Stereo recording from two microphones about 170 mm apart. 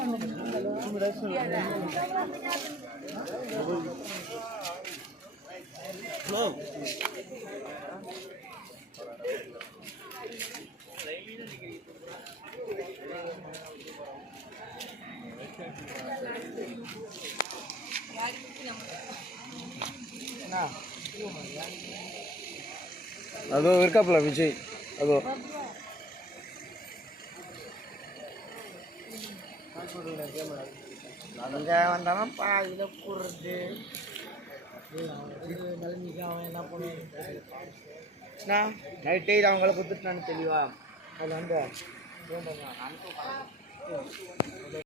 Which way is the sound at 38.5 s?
65° right (ahead or behind).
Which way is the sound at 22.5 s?
60° left (ahead or behind).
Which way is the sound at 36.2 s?
45° right (ahead or behind).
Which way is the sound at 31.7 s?
20° right (ahead or behind).